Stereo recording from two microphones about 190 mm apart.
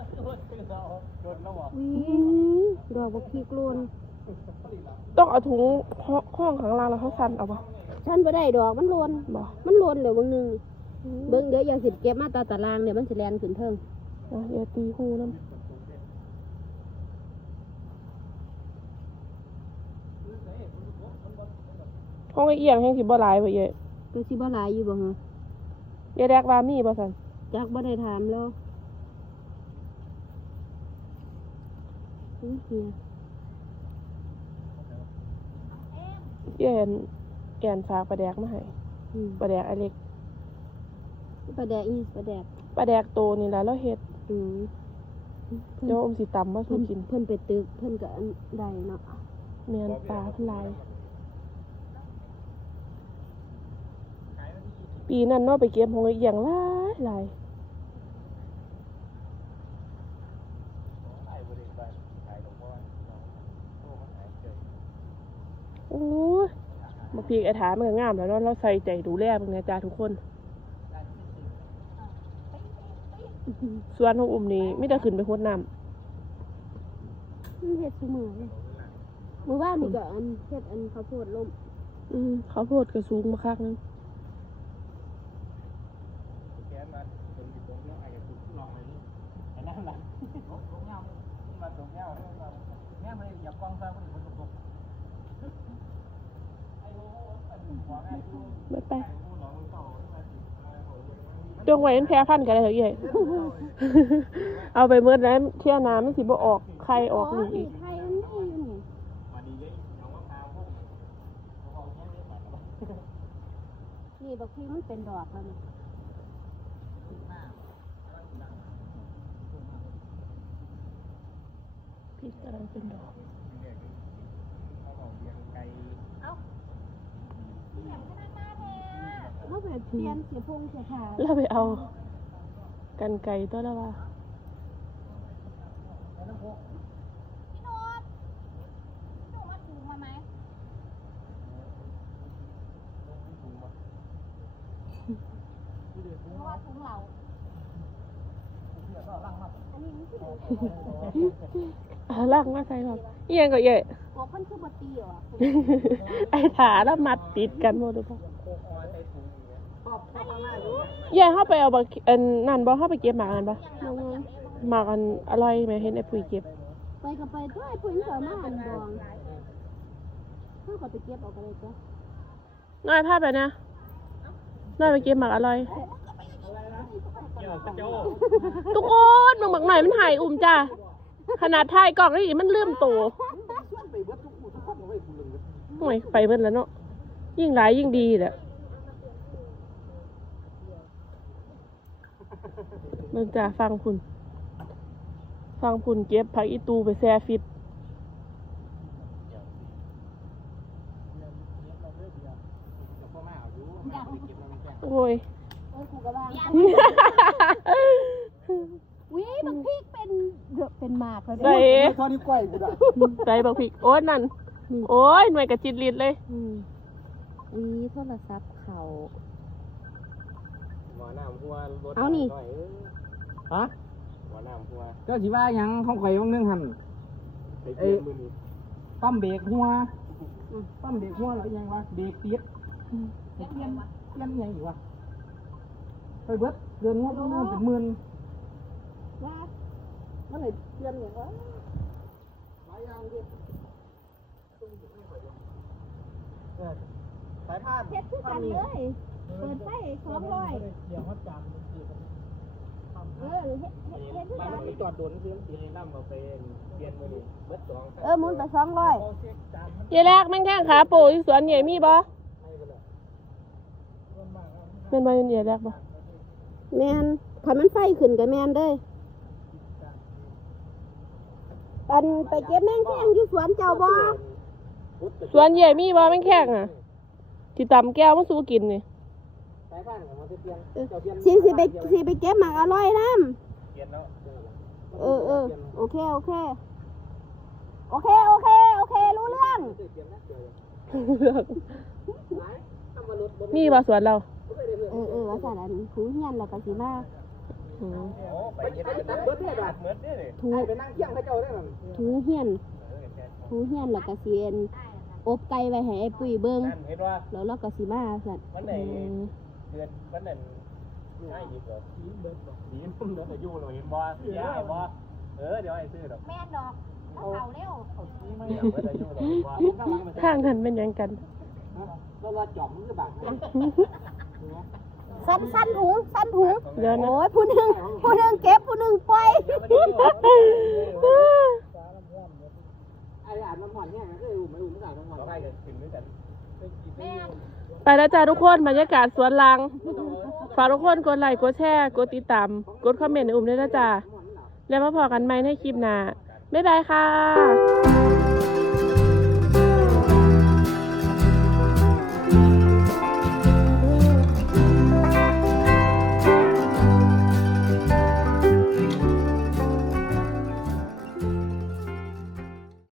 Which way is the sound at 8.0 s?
45° left (ahead or behind).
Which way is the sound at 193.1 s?
Centre (ahead or behind).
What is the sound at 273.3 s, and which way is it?
Speech, 20° left (ahead or behind).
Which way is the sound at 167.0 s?
25° right (ahead or behind).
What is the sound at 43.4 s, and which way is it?
A woman's voice, centre (ahead or behind).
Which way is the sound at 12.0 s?
60° left (ahead or behind).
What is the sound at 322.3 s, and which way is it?
Speech, 25° right (ahead or behind).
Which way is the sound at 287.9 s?
Centre (ahead or behind).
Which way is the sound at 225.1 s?
65° left (ahead or behind).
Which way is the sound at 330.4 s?
15° right (ahead or behind).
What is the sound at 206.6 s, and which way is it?
Speech, 5° right (ahead or behind).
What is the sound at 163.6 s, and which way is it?
A woman's voice, 70° left (ahead or behind).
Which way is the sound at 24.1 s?
30° left (ahead or behind).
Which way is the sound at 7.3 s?
15° right (ahead or behind).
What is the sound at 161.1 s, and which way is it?
A woman's voice, centre (ahead or behind).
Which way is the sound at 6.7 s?
5° left (ahead or behind).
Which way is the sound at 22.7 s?
Centre (ahead or behind).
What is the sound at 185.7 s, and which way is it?
A woman's voice, centre (ahead or behind).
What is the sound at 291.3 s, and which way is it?
Speech, 10° right (ahead or behind).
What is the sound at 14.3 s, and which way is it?
Speech, 15° right (ahead or behind).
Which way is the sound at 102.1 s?
Centre (ahead or behind).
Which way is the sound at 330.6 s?
5° right (ahead or behind).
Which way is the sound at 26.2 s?
5° right (ahead or behind).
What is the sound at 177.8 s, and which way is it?
Speech, 20° left (ahead or behind).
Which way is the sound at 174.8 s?
Centre (ahead or behind).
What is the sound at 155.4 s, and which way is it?
A woman's voice, centre (ahead or behind).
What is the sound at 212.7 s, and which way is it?
Speech, 30° left (ahead or behind).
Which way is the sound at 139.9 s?
50° left (ahead or behind).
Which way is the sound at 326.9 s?
Centre (ahead or behind).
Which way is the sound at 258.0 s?
20° right (ahead or behind).